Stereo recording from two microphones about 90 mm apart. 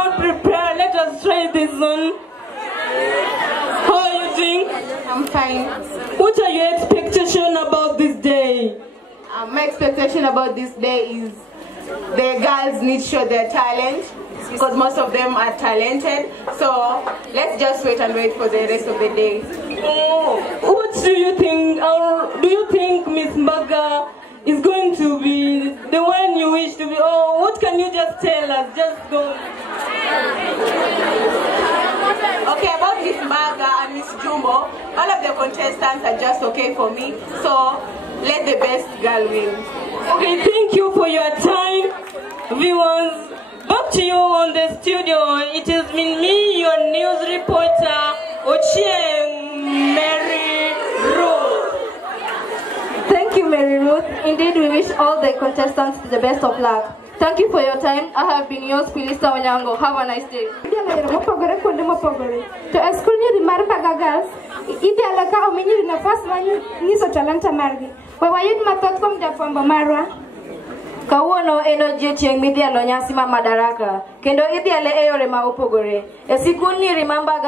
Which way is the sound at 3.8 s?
20° right (ahead or behind).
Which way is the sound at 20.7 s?
25° right (ahead or behind).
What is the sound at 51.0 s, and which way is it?
Crowd, 20° left (ahead or behind).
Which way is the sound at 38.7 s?
30° right (ahead or behind).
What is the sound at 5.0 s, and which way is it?
Chatter, 20° right (ahead or behind).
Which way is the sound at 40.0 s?
20° right (ahead or behind).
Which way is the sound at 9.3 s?
30° right (ahead or behind).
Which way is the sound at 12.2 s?
30° right (ahead or behind).